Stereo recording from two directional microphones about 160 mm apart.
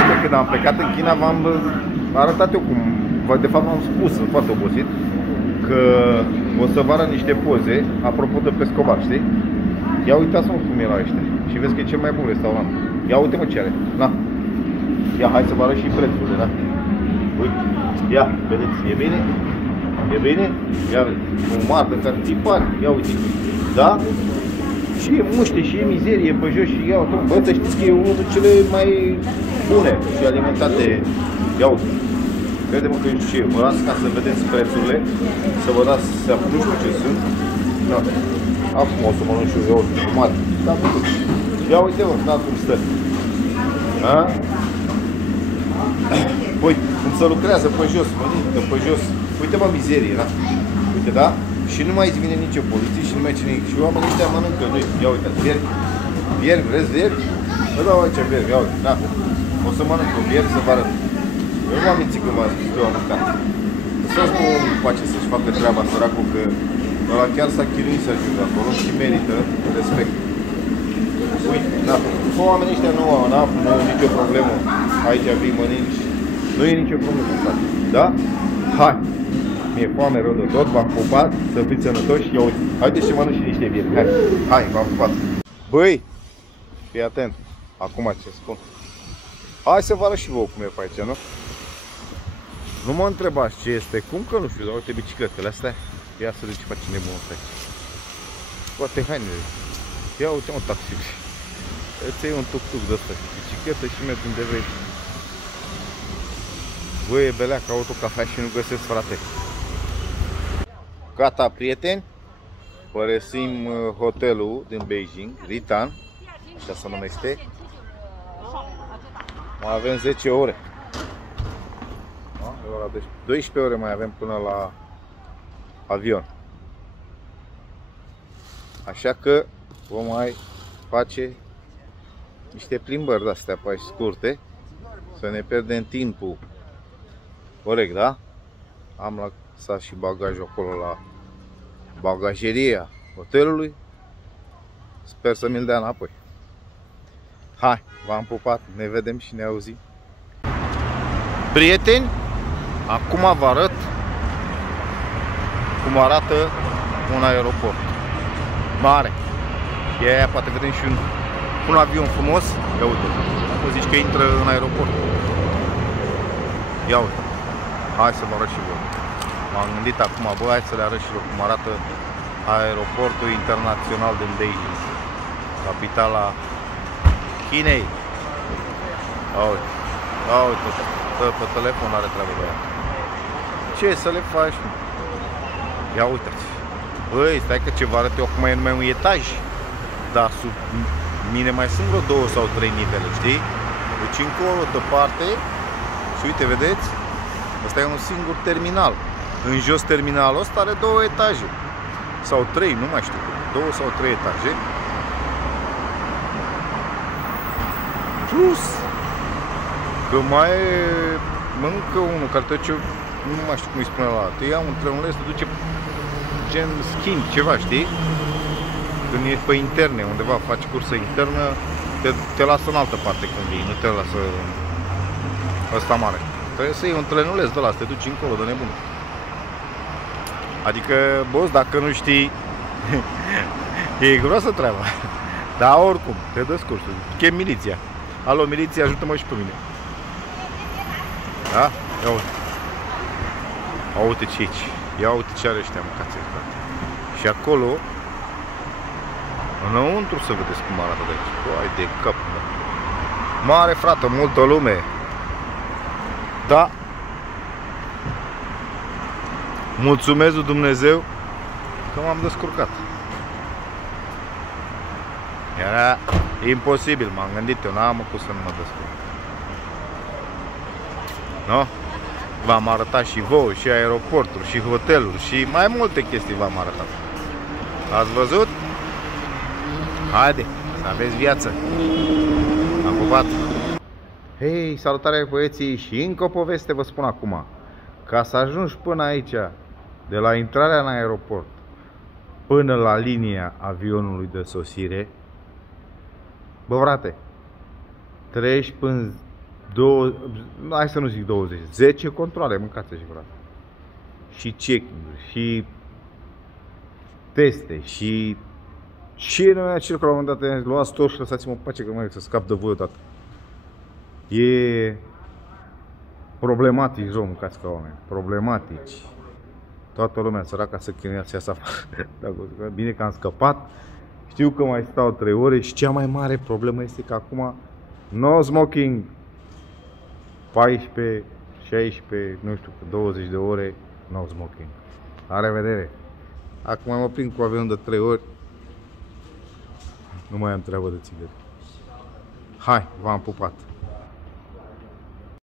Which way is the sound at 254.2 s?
5° left (ahead or behind).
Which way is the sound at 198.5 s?
20° right (ahead or behind).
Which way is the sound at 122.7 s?
10° left (ahead or behind).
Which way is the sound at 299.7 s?
10° left (ahead or behind).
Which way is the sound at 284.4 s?
5° left (ahead or behind).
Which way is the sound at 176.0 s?
15° right (ahead or behind).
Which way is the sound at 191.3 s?
20° right (ahead or behind).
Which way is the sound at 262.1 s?
10° right (ahead or behind).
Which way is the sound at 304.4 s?
10° left (ahead or behind).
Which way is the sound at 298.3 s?
10° left (ahead or behind).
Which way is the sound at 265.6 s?
10° right (ahead or behind).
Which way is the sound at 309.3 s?
15° left (ahead or behind).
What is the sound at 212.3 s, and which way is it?
Speech, 10° right (ahead or behind).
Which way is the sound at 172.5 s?
20° right (ahead or behind).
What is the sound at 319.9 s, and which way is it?
A man's voice, 15° left (ahead or behind).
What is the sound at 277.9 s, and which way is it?
Speech, 10° right (ahead or behind).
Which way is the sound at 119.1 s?
5° left (ahead or behind).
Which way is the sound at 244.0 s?
10° right (ahead or behind).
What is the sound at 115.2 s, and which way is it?
Speech, 5° left (ahead or behind).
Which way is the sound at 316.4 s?
15° left (ahead or behind).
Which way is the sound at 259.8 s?
Centre (ahead or behind).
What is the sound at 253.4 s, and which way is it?
Speech, 10° right (ahead or behind).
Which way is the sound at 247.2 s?
20° right (ahead or behind).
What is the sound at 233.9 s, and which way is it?
Speech, 10° right (ahead or behind).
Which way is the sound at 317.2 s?
25° left (ahead or behind).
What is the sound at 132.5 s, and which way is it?
Speech, 10° left (ahead or behind).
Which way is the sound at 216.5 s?
15° right (ahead or behind).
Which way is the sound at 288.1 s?
10° left (ahead or behind).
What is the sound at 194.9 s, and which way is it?
Speech, 20° right (ahead or behind).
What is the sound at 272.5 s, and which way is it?
Speech, 10° right (ahead or behind).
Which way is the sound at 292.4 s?
10° left (ahead or behind).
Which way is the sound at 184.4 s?
10° right (ahead or behind).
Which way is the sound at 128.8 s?
10° left (ahead or behind).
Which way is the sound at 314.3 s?
15° left (ahead or behind).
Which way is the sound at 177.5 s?
15° right (ahead or behind).